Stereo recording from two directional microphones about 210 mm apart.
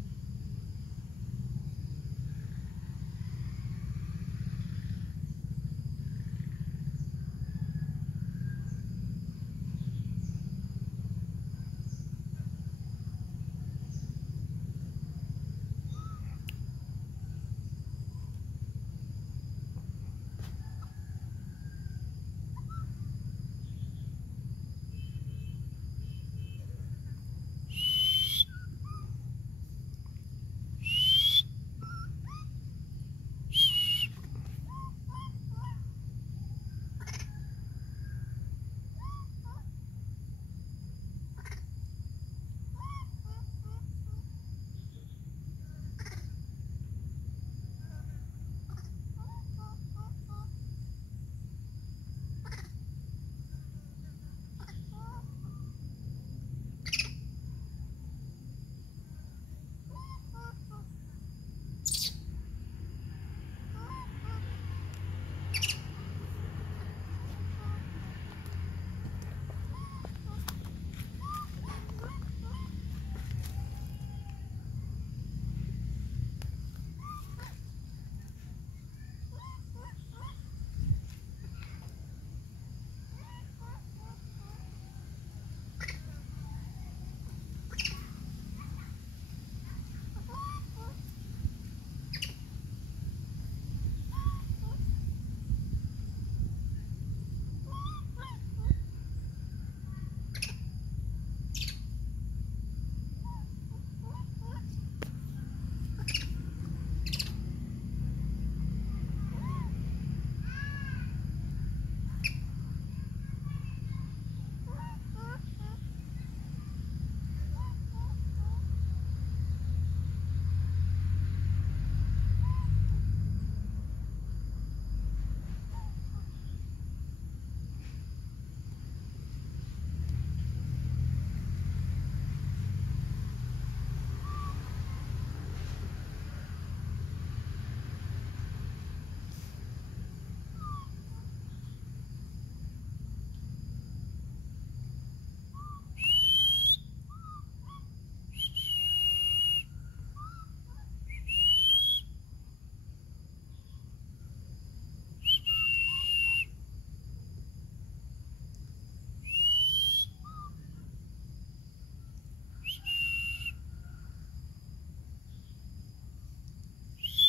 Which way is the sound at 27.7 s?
5° right (ahead or behind).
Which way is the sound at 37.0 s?
Centre (ahead or behind).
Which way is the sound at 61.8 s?
Centre (ahead or behind).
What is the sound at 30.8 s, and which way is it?
Whistling, centre (ahead or behind).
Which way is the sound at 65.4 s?
5° left (ahead or behind).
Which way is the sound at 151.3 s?
10° left (ahead or behind).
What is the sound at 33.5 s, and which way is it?
Whistle, centre (ahead or behind).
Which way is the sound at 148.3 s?
10° left (ahead or behind).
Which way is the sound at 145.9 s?
10° left (ahead or behind).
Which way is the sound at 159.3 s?
15° right (ahead or behind).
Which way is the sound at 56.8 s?
Centre (ahead or behind).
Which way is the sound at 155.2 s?
5° left (ahead or behind).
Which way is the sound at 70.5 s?
20° left (ahead or behind).